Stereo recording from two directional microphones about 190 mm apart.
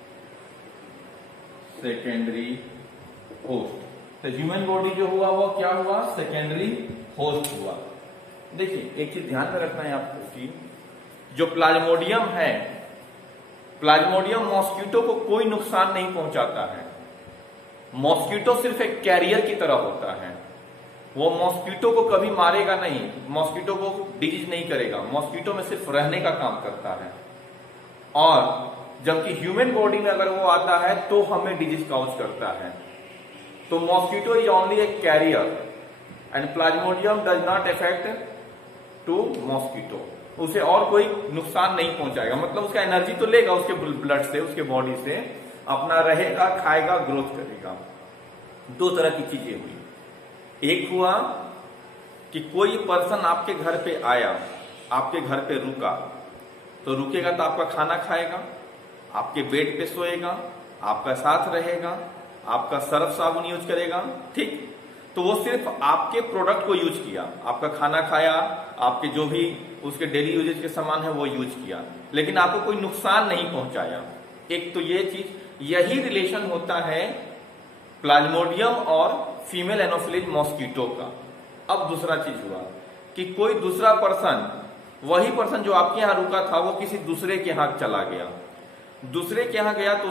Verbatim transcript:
Secondary host. तो human body जो हुआ वो क्या हुआ, सेकेंडरी होस्ट हुआ। देखिए एक चीज ध्यान में रखना है आपको कि जो प्लाज्मोडियम है, प्लाज्मोडियम मॉस्किटो को कोई नुकसान नहीं पहुंचाता है। मॉस्किटो सिर्फ एक कैरियर की तरह होता है, वो मॉस्किटो को कभी मारेगा नहीं, मॉस्किटो को डिजीज नहीं करेगा, मॉस्किटो में सिर्फ रहने का काम करता है। और जबकि ह्यूमन बॉडी में अगर वो आता है तो हमें डिजीज काउज करता है। तो mosquito is only A career and Plasmodium does not affect to mosquito, उसे और कोई नुकसान नहीं पहुंचाएगा। मतलब उसका एनर्जी तो लेगा उसके ब्लड से, उसके बॉडी से, अपना रहेगा, खाएगा, ग्रोथ करेगा। दो तरह की चीजें हुई। एक हुआ कि कोई पर्सन आपके घर पे आया, आपके घर पे रुका, तो रुकेगा तो आपका खाना खाएगा, आपके बेड पे सोएगा, आपका साथ रहेगा, आपका सर्फ साबुन यूज करेगा, ठीक। तो वो सिर्फ आपके प्रोडक्ट को यूज किया, आपका खाना खाया, आपके जो भी उसके डेली यूजेज के सामान है वो यूज किया, लेकिन आपको कोई नुकसान नहीं पहुंचाया। एक तो ये चीज, यही रिलेशन होता है प्लाज्मोडियम और फीमेल एनोफिलिज मॉस्किटो का। अब दूसरा चीज हुआ कि कोई दूसरा पर्सन, वही पर्सन जो आपके यहाँ रुका था वो किसी दूसरे के यहाँ चला गया, दूसरे के यहाँ गया तो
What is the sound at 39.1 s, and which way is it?
A man's voice, 15° left (ahead or behind).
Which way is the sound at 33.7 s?
15° left (ahead or behind).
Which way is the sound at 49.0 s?
15° right (ahead or behind).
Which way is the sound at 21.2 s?
5° left (ahead or behind).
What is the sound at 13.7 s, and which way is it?
A man's voice, centre (ahead or behind).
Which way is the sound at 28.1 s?
Centre (ahead or behind).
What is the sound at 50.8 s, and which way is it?
A man's voice, 15° right (ahead or behind).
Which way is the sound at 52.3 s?
Centre (ahead or behind).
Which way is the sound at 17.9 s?
5° left (ahead or behind).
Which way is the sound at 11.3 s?
Centre (ahead or behind).